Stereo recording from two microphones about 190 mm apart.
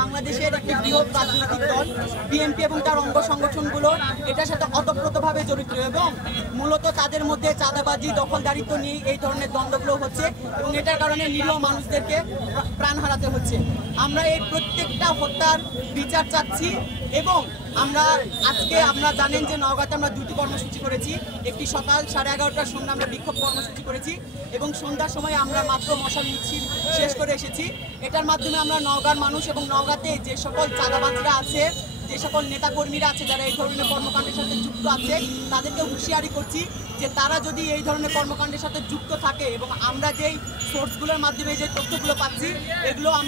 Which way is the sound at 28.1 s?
40° right (ahead or behind).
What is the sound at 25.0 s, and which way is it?
Speech, 40° right (ahead or behind).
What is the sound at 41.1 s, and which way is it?
Speech, 35° right (ahead or behind).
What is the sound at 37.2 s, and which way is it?
Speech, 40° right (ahead or behind).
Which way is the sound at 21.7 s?
40° right (ahead or behind).